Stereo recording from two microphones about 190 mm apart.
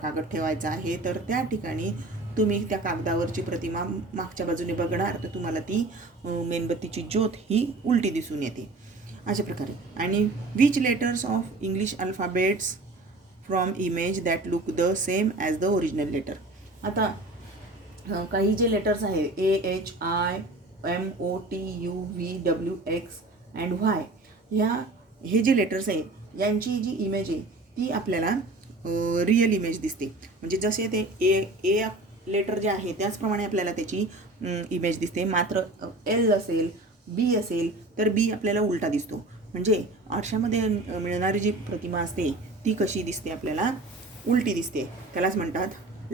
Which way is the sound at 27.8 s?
50° right (ahead or behind).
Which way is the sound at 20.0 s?
55° right (ahead or behind).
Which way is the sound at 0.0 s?
45° right (ahead or behind).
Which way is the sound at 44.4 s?
45° right (ahead or behind).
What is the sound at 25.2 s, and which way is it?
Speech, 45° right (ahead or behind).